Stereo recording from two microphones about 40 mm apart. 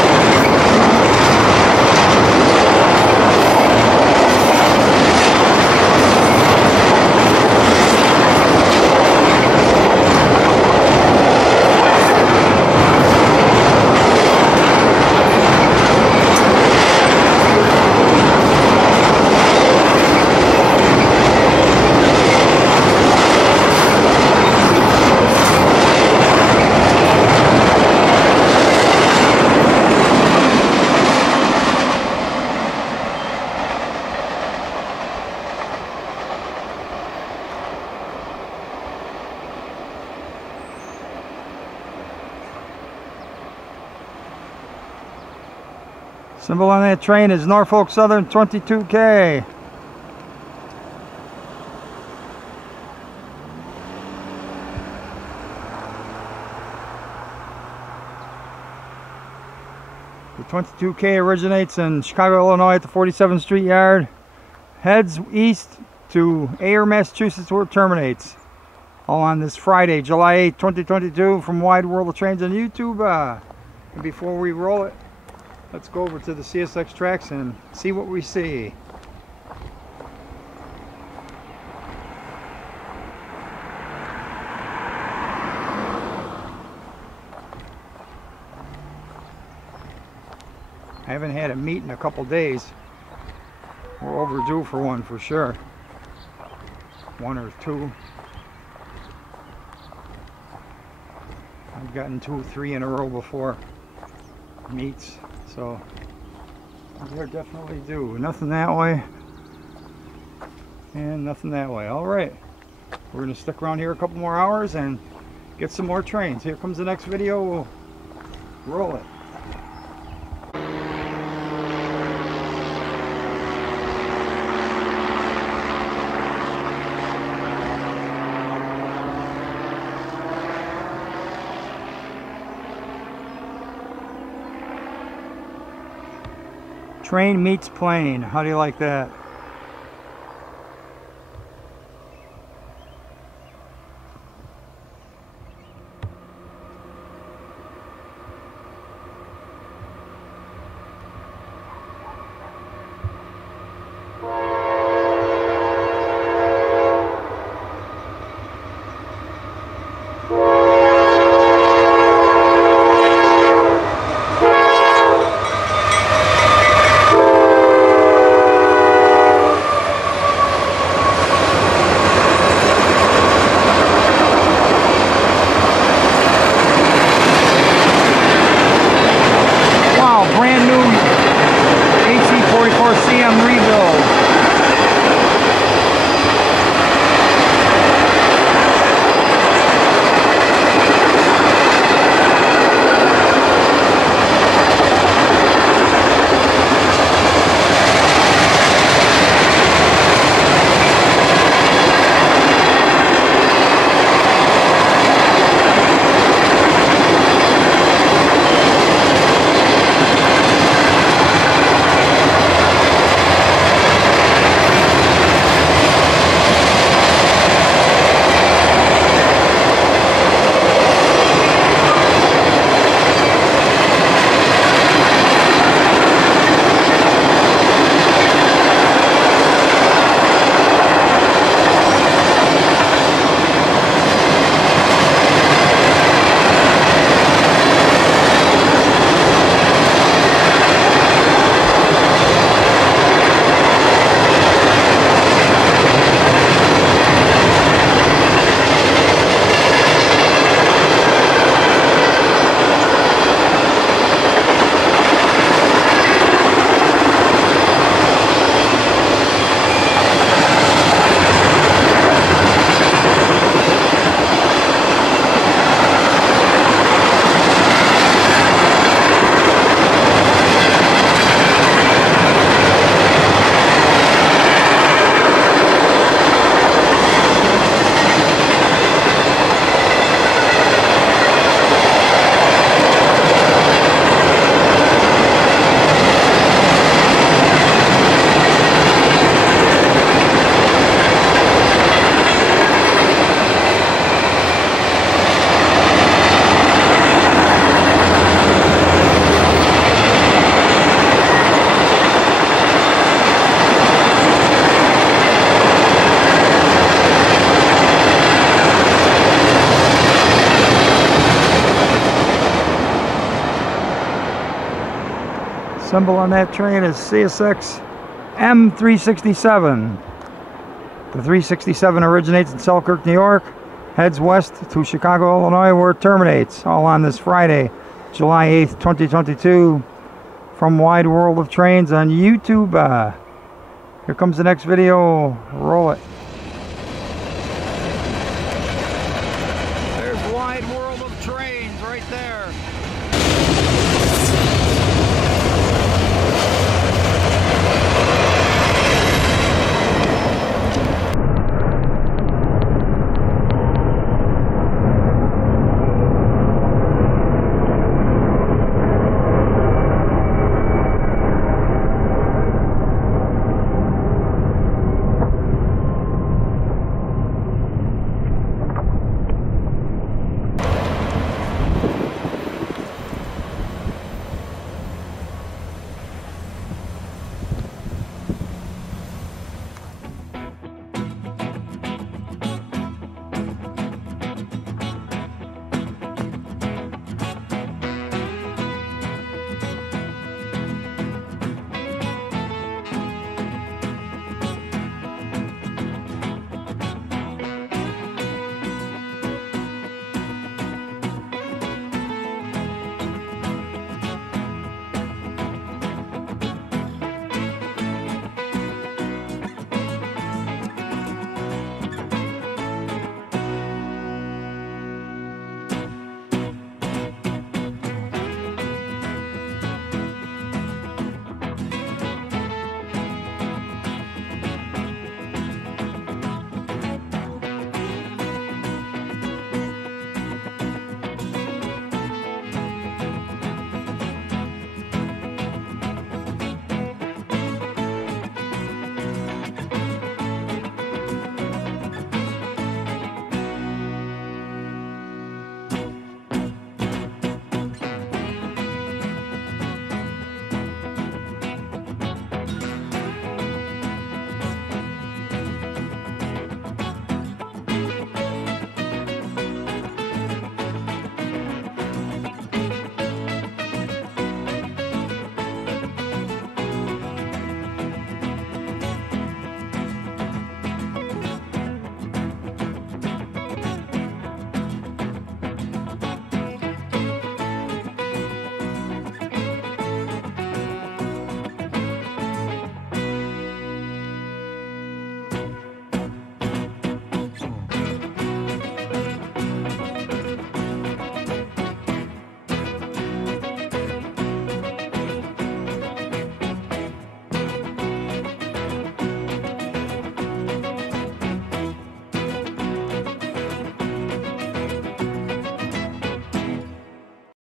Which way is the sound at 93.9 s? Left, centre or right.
Centre.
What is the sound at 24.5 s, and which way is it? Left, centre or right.
Train, right.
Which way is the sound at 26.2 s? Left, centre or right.
Right.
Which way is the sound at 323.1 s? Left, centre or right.
Centre.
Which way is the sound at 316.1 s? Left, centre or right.
Right.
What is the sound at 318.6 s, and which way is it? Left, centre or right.
Speech, centre.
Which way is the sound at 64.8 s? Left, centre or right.
Centre.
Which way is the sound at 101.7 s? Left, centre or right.
Centre.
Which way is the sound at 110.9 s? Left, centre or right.
Centre.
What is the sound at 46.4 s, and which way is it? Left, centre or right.
Speech, right.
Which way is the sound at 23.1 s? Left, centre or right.
Centre.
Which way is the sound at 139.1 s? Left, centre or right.
Centre.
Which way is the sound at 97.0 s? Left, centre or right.
Centre.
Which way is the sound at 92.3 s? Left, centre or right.
Centre.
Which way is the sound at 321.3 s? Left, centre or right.
Centre.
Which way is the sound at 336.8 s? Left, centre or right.
Centre.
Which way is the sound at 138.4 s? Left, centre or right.
Centre.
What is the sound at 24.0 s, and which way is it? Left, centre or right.
Train, centre.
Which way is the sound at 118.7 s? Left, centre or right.
Centre.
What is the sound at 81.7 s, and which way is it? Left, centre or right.
Vehicle, centre.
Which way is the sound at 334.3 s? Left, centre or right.
Right.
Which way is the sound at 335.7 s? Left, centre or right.
Centre.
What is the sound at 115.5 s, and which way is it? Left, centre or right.
Speech, centre.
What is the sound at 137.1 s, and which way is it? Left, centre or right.
Speech, right.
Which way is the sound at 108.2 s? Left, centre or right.
Centre.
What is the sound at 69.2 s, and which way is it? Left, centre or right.
Speech, centre.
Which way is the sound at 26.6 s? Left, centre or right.
Centre.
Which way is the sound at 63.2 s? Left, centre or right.
Centre.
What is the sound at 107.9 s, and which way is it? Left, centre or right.
Speech, right.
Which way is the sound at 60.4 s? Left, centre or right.
Centre.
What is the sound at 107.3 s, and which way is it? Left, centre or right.
Speech, centre.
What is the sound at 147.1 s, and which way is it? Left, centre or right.
Train, centre.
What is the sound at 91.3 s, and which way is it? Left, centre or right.
Speech, centre.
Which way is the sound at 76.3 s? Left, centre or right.
Centre.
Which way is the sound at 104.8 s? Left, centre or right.
Centre.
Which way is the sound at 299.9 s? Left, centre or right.
Right.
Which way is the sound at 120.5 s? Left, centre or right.
Centre.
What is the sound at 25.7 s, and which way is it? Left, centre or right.
Vehicle, centre.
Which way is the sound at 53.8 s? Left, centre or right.
Left.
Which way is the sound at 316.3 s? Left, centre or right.
Centre.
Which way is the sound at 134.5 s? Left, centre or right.
Centre.